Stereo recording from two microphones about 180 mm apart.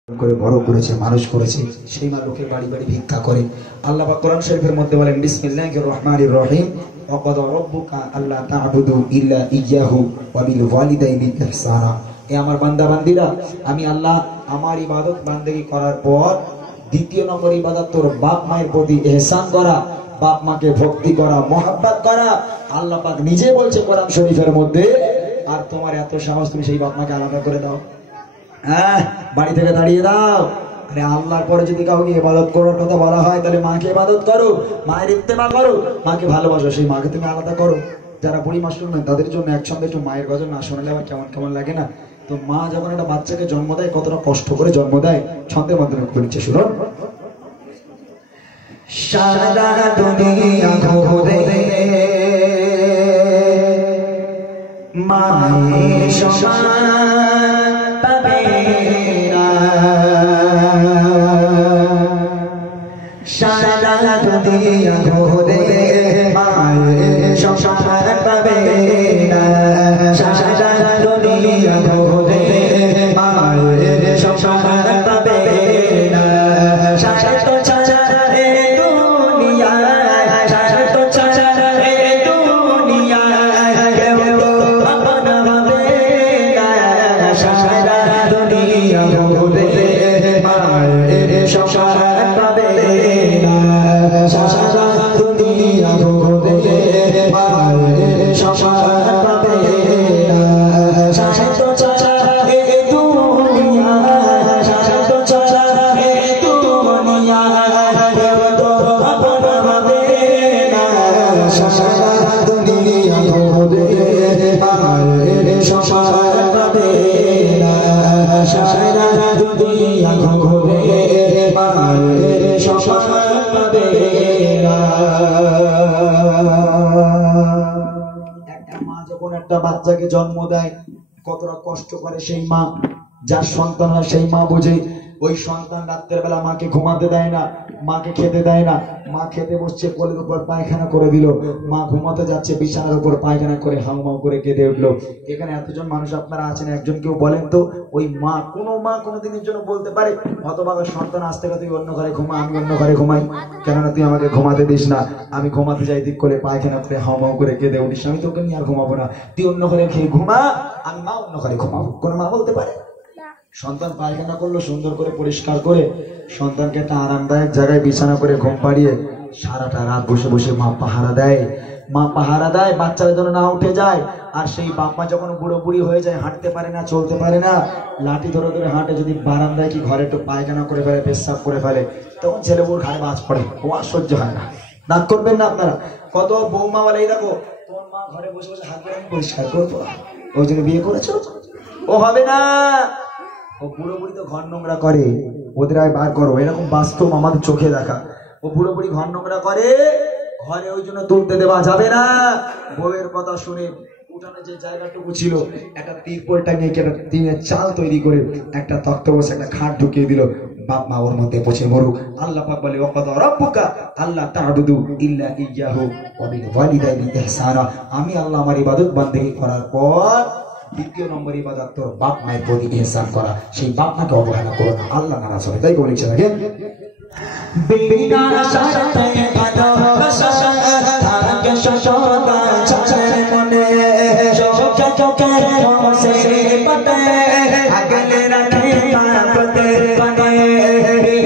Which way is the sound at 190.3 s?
40° right (ahead or behind).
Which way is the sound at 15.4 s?
50° right (ahead or behind).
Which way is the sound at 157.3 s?
50° right (ahead or behind).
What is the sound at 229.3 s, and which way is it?
Music, 55° right (ahead or behind).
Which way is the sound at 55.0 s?
55° right (ahead or behind).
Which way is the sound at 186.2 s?
55° right (ahead or behind).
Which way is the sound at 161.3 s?
25° left (ahead or behind).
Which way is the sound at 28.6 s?
55° right (ahead or behind).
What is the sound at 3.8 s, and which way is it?
Speech, 60° right (ahead or behind).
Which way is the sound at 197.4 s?
10° left (ahead or behind).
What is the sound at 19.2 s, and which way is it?
Speech, 55° right (ahead or behind).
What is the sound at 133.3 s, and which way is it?
A man's voice, 55° right (ahead or behind).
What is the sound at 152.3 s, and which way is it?
Speech, centre (ahead or behind).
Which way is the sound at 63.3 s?
50° right (ahead or behind).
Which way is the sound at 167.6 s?
5° left (ahead or behind).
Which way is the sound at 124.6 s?
55° right (ahead or behind).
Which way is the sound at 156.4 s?
35° right (ahead or behind).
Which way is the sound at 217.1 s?
55° right (ahead or behind).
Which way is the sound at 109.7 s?
55° right (ahead or behind).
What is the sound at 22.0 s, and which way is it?
A man's voice, 55° right (ahead or behind).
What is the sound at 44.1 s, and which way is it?
A man's voice, 55° right (ahead or behind).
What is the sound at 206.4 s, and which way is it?
A man's voice, 50° right (ahead or behind).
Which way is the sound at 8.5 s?
50° right (ahead or behind).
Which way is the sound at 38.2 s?
55° right (ahead or behind).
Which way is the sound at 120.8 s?
55° right (ahead or behind).